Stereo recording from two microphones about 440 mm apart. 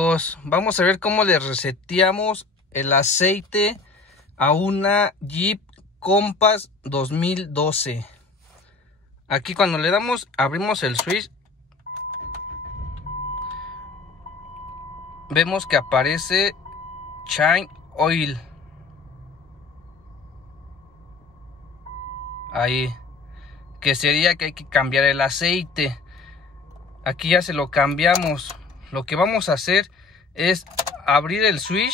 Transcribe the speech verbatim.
Vamos a ver cómo le reseteamos el aceite a una Jeep Compass dos mil doce. Aquí cuando le damos, abrimos el switch, vemos que aparece Change Oil. Ahí, que sería que hay que cambiar el aceite. Aquí ya se lo cambiamos. Lo que vamos a hacer es abrir el switch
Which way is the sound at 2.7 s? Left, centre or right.
Centre.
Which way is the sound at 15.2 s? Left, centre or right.
Centre.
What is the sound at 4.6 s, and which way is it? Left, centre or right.
Speech, centre.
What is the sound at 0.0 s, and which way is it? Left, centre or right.
Speech, centre.